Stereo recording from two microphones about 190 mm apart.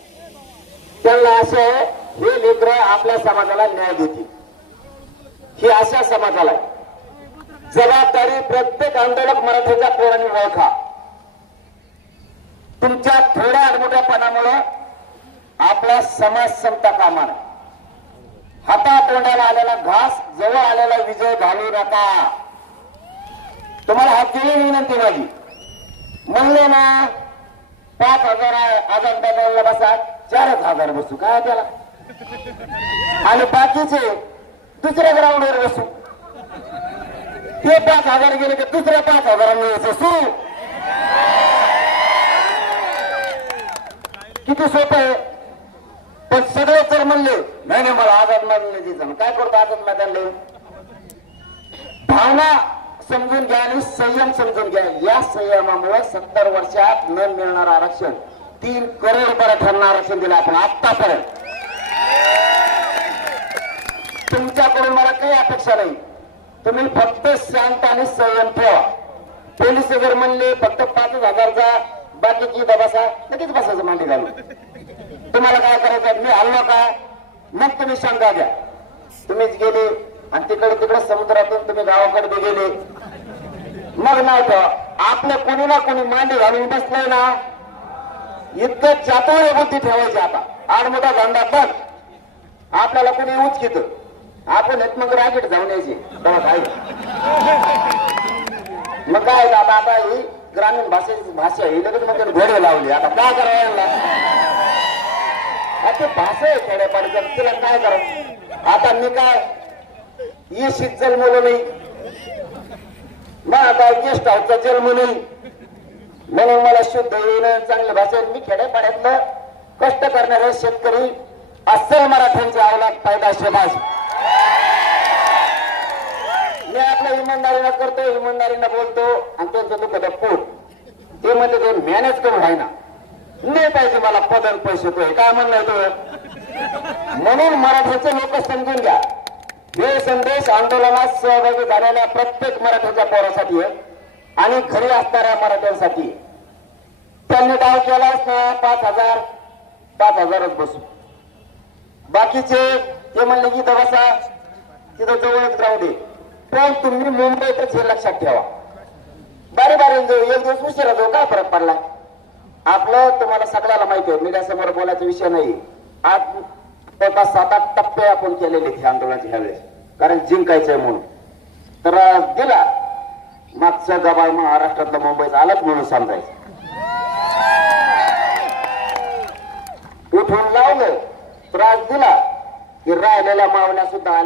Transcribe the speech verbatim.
त्यांना असे हे लेकर आपल्या समाजाला न्याय देतील ही आशा समाजाला आहे. जबाबदारी प्रत्येक आंदोलक मराठीच्या पोरांनी ओळखा. तुमच्या थोड्या अडमुठ्यापणामुळे आपला समाज संपता कामा नये. हातातोंडाला आलेला घास जवळ आलेला विजय घालू नका. तुम्हाला हात केली विनंती माझी. म्हणले ना पाच हजार हजार बदलला बसा चारच हजार बसू काय त्याला आणि बाकीचे दुसऱ्या ग्राउंडवर बसू. ते पाच हजार गेले की दुसऱ्या पाच हजारांनी बसू. किती सोपं आहे. पण सगळे तर म्हणले नाही नाही मला आझाद मैदान काय करतो आझाद मैदान लिहून. भावना समजून घ्या आणि संयम समजून घ्या. या संयमामुळे सत्तर वर्षात न मिळणार आरक्षण तीन करोड मराठ्यांना आरक्षण दिलं आपण आतापर्यंत. तुमच्याकडून मला काही अपेक्षा नाही. तुम्ही फक्त शांत आणि संयम ठेवा. पोलीस जर म्हणले फक्त पाच हजारचा बाकीची दबासा लगेच बसायचं मांडी घालून. तुम्हाला काय करायचं मी हल्लो का मग तुम्ही शंका घ्या. तुम्हीच गेले आणि तिकडे तिकडे समुद्रातून तुम्ही गावाकडे बी गेले मग नाही तर आपल्या कोणी ना कोणी मांडी घालून बसलाय ना. इतकं चातुर्य बुद्धी ठेवायची. आता आडमोठा धंदा बघ आपल्याला कोणी उचकित आपण मग रागीट जाऊन यायचे काय मग काय आता आता ही ग्रामीण भाषेची भाषा ही लगेच मग घोडे लावली. आता काय करावं आता भाषा आहे खेड्यापाड्याच्या तिला काय करावं. आता मी काय ये शीत जन्मलो नाही मग आता गेस्ट हाऊसचा जन्म नाही म्हणून मला शुद्ध येणं चांगल्या भाषेत मी खेड्यापाड्यातलं कष्ट करणारे शेतकरी अस्सल मराठ्यांची अवलाद पैदाशे भाषा मी आपल्या इमानदारीनं करतो इमानदारीनं बोलतो आणि त्यांचं दुःख पोट ते म्हणजे ते मॅनेज करून व्हायना नाही पाहिजे मला पदन पैसे तो काय म्हणणं तो. म्हणून मराठीचे लोक समजून घ्या. हे संदेश आंदोलनात सहभागी झालेल्या प्रत्येक मराठीच्या पोरासाठी आहे आणि घरी असणाऱ्या मराठ्यांसाठी. त्यांनी काय केलाच ना पाच हजार पाच हजारच बसू. बाकीचे ते म्हणले की इथं बसा तिथं जवळच ग्राउंड आहे. पण तुम्ही मुंबईतच हे लक्षात ठेवा. बारी बारी जाऊ एक दिवस उशिरा जाऊ काय फरक पडला. आपलं तुम्हाला सगळ्याला माहिती आहे मीडियासमोर बोलायचा विषय नाही. आज जवळपास सात आठ टप्पे आपण केलेले हे आंदोलनाचे ह्यावेळेस कारण जिंकायचंय म्हणून. तर दिला मागचा गबाळ महाराष्ट्रातला मुंबईचा आलाच म्हणून समजायचं. उठून लावलं त्रास दिला की राहिलेल्या मावण्या सुद्धा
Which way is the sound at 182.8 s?
70° left (ahead or behind).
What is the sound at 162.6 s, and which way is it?
A man's voice, 75° left (ahead or behind).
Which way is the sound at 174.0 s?
70° left (ahead or behind).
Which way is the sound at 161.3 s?
65° left (ahead or behind).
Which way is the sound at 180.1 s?
70° left (ahead or behind).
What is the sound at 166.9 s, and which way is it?
A man's voice, 70° left (ahead or behind).